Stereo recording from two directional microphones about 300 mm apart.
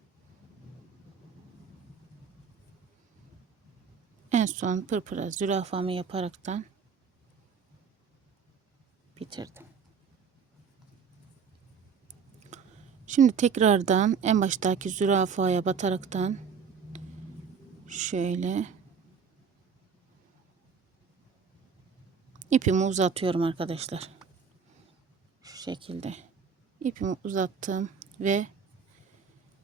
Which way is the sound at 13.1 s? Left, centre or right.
Right.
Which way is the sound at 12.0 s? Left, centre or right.
Right.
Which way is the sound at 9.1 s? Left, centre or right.
Centre.